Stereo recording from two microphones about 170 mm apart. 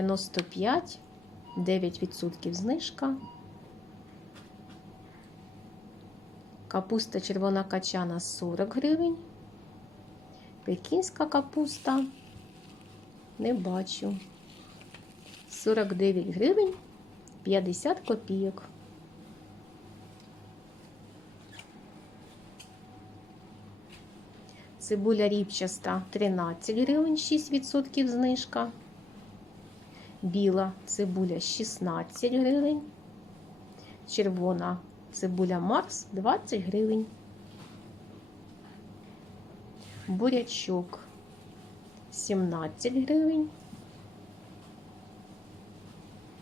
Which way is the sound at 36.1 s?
10° left (ahead or behind).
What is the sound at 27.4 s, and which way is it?
Speech, 20° right (ahead or behind).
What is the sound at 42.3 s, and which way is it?
A woman's voice, 5° left (ahead or behind).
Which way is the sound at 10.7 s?
10° left (ahead or behind).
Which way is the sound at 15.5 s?
5° left (ahead or behind).